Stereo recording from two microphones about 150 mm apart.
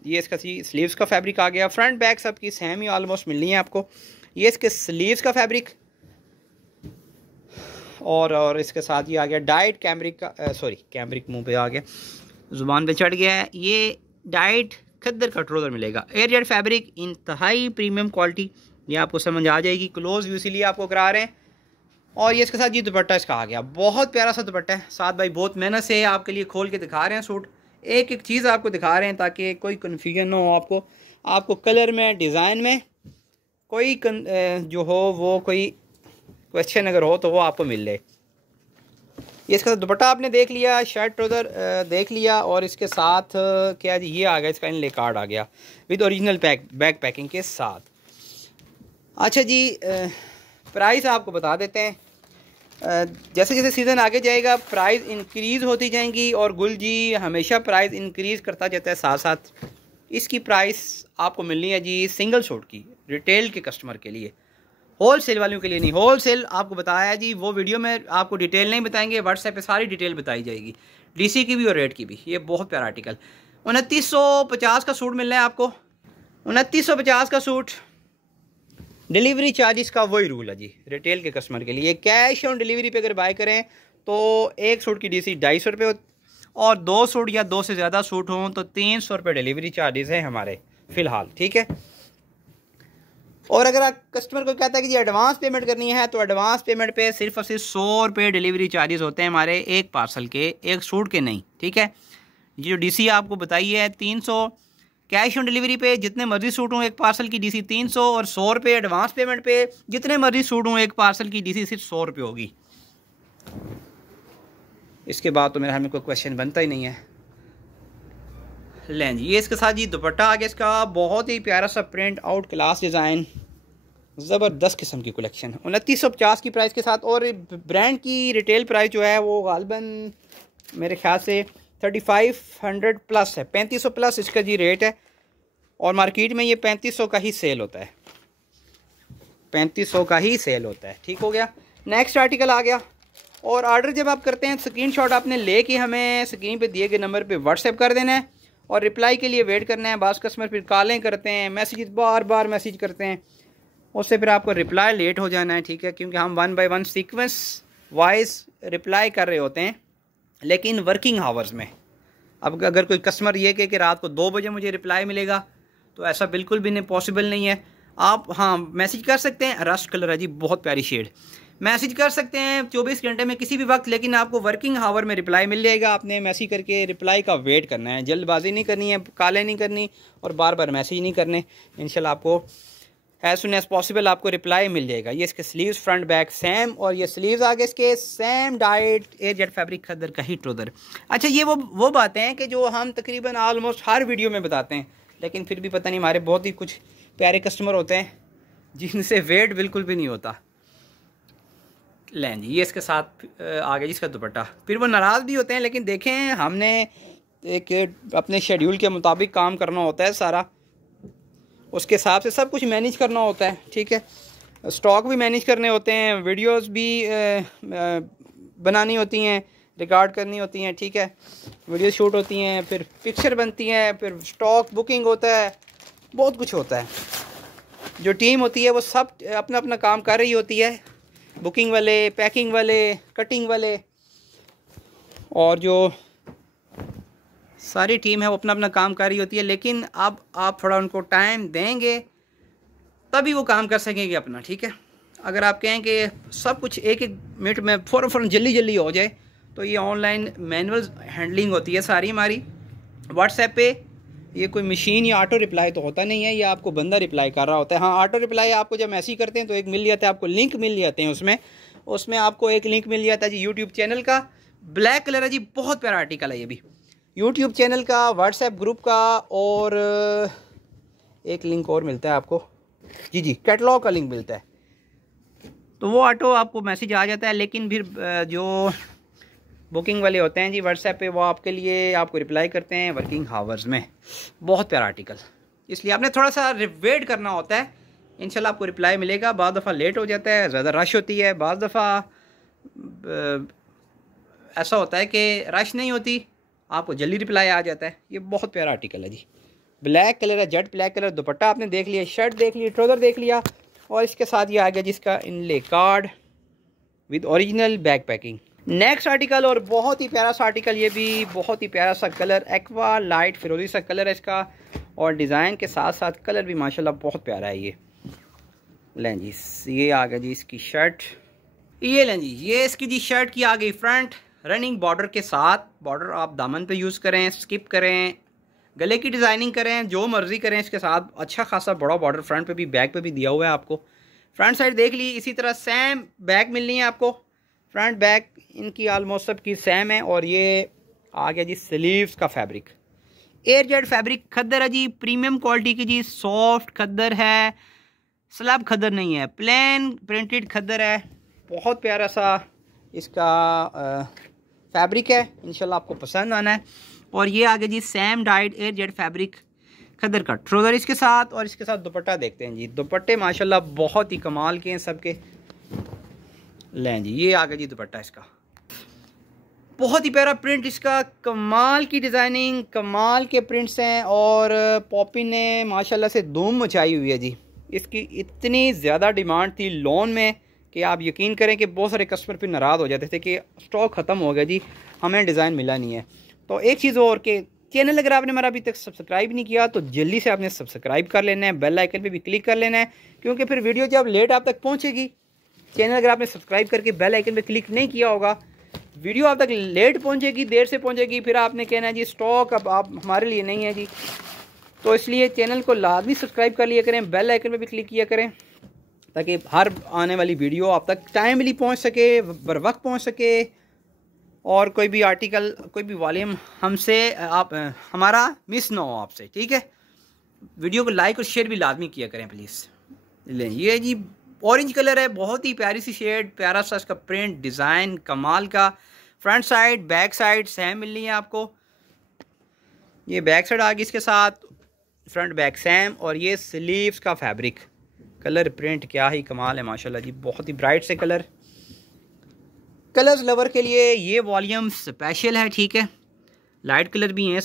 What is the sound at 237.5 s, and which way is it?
Speech, 25° left (ahead or behind).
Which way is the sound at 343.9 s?
15° left (ahead or behind).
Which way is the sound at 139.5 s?
25° left (ahead or behind).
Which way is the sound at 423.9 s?
Centre (ahead or behind).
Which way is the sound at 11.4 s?
20° left (ahead or behind).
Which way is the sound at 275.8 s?
10° left (ahead or behind).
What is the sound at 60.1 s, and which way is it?
Speech, 15° left (ahead or behind).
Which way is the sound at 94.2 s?
35° left (ahead or behind).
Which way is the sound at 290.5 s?
30° left (ahead or behind).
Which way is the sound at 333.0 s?
45° left (ahead or behind).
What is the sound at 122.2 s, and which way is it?
Speech, 40° left (ahead or behind).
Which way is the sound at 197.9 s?
15° left (ahead or behind).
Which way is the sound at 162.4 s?
30° left (ahead or behind).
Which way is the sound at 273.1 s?
20° left (ahead or behind).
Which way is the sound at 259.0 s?
50° left (ahead or behind).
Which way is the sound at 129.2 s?
15° right (ahead or behind).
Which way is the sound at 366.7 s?
45° left (ahead or behind).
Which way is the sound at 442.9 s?
25° left (ahead or behind).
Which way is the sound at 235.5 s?
45° left (ahead or behind).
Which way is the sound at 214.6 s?
25° left (ahead or behind).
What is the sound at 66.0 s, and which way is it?
Speech, 35° left (ahead or behind).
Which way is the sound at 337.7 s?
20° left (ahead or behind).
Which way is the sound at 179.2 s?
10° left (ahead or behind).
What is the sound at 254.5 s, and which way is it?
Speech, 45° left (ahead or behind).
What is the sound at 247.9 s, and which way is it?
Speech, 40° left (ahead or behind).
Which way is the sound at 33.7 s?
5° right (ahead or behind).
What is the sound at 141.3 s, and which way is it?
Speech, 10° left (ahead or behind).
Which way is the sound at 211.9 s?
5° right (ahead or behind).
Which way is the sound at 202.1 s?
10° left (ahead or behind).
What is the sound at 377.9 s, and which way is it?
Speech, 5° left (ahead or behind).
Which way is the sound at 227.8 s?
5° left (ahead or behind).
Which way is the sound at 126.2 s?
20° left (ahead or behind).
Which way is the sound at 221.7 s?
30° left (ahead or behind).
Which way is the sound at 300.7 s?
30° left (ahead or behind).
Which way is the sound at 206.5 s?
35° left (ahead or behind).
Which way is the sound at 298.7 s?
65° left (ahead or behind).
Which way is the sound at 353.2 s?
35° left (ahead or behind).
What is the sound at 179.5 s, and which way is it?
A man's voice, 30° left (ahead or behind).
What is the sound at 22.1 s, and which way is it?
A man's voice, 20° left (ahead or behind).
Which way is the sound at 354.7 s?
30° left (ahead or behind).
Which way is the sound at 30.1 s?
90° left.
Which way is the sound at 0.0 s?
10° left (ahead or behind).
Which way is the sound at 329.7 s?
Centre (ahead or behind).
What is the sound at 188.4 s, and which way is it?
A woman's voice, 25° left (ahead or behind).